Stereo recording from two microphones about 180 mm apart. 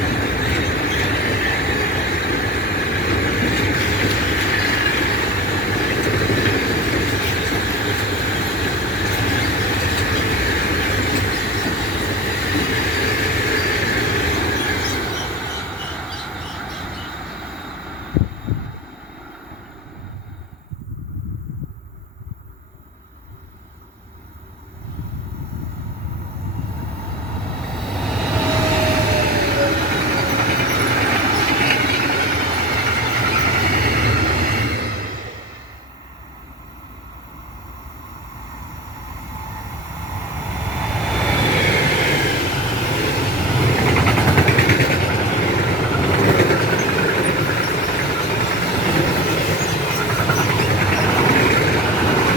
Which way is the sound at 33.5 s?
50° right (ahead or behind).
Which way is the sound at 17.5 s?
Centre (ahead or behind).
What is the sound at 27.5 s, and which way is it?
Vehicle, centre (ahead or behind).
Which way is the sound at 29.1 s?
55° right (ahead or behind).